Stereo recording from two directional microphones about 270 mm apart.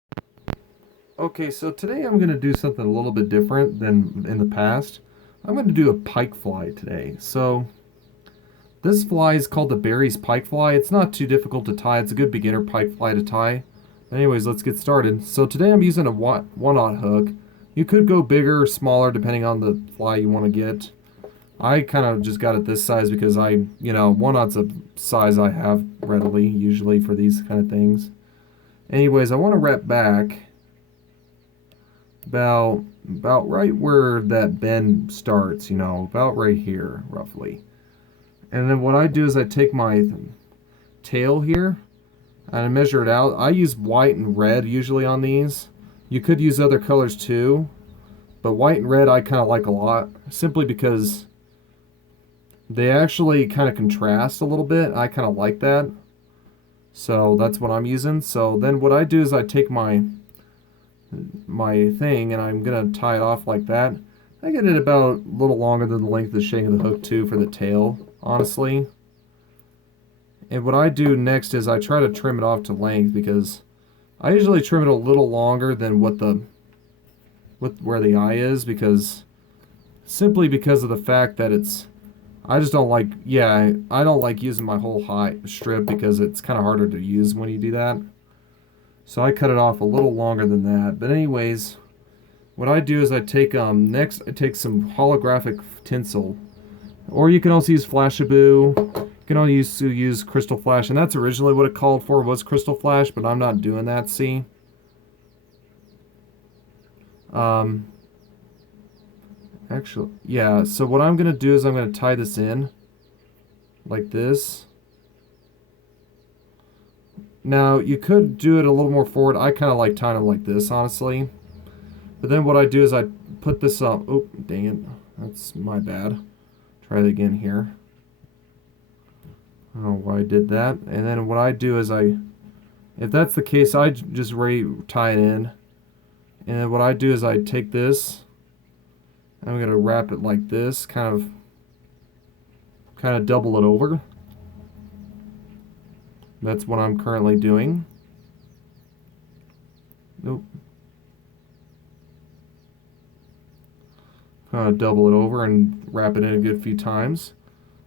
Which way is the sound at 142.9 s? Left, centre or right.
Centre.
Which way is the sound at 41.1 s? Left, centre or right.
Right.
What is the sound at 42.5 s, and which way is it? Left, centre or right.
Speech, centre.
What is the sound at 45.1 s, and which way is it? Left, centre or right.
Speech, centre.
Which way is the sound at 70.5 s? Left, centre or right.
Centre.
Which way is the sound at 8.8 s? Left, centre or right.
Centre.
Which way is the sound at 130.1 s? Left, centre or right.
Centre.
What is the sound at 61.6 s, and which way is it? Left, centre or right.
Speech, centre.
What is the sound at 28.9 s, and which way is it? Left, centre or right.
Speech, centre.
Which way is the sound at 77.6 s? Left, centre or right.
Centre.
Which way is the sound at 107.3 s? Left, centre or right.
Centre.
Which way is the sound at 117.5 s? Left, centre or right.
Centre.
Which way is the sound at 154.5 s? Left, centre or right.
Centre.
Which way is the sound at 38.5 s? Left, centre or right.
Centre.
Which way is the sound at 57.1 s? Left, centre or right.
Centre.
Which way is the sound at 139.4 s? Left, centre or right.
Right.